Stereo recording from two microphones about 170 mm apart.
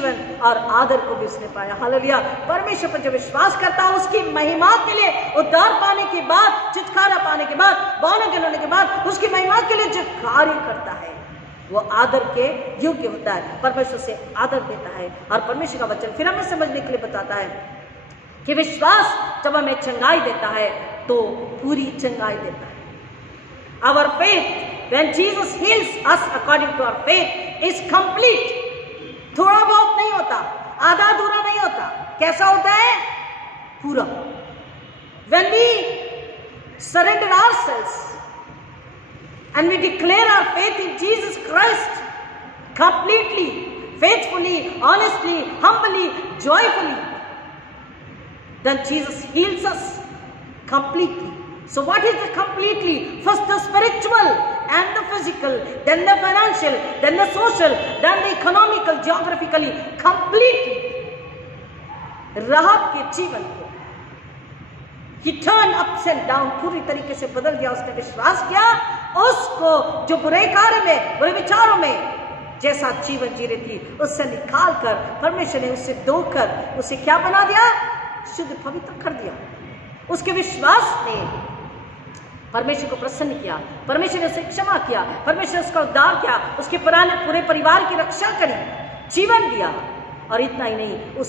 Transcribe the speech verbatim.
और आदर को भी उसने पाया। हालेलुया। परमेश्वर पर जो विश्वास करता है उसकी महिमा के लिए उद्धार पाने के बाद, छुटकारा पाने के बाद, born again होने के बाद उसकी महिमा के लिए जो कार्य करता है वो आदर के योग्य होता है। परमेश्वर से आदर देता है। और परमेश्वर का वचन फिर हमें समझने के लिए बताता है कि विश्वास जब हमें चंगाई देता है तो पूरी चंगाई देता है। Our faith, when Jesus heals us according to our faith, is complete. थोड़ा बहुत नहीं होता, आधा अधूरा नहीं होता। कैसा होता है? पूरा। When we surrender ourselves and we declare our faith in Jesus Christ completely, faithfully, honestly, humbly, joyfully, then Jesus heals us completely. So what is the completely? First the spiritual and the physical, then the financial, then the social, then the economical, geographically, completely. राहब के जीवन को He turned upside down, पूरी तरीके से बदल दिया। उसने विश्वास किया, उसको जो बुरे कार्य में, बुरे विचारों में जैसा जीवन जी रही थी उससे निकाल कर परमेश्वर ने उससे धोकर उसे क्या बना दिया? शुद्ध पवित्र कर दिया। उसके विश्वास ने परमेश्वर को प्रसन्न किया, परमेश्वर ने उसे क्षमा किया, परमेश्वर ने उसका उद्धार किया, उसके पुराने पूरे परिवार की रक्षा करी, जीवन दिया। और इतना ही नहीं, उस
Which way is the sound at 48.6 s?
15° left (ahead or behind).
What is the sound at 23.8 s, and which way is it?
A man's voice, 10° left (ahead or behind).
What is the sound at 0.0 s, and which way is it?
A woman's voice, 15° left (ahead or behind).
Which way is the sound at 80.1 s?
15° left (ahead or behind).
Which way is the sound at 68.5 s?
15° left (ahead or behind).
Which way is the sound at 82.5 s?
15° left (ahead or behind).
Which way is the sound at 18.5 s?
15° left (ahead or behind).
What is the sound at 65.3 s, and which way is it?
A man's voice, 15° left (ahead or behind).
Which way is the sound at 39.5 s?
15° left (ahead or behind).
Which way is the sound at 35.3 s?
15° left (ahead or behind).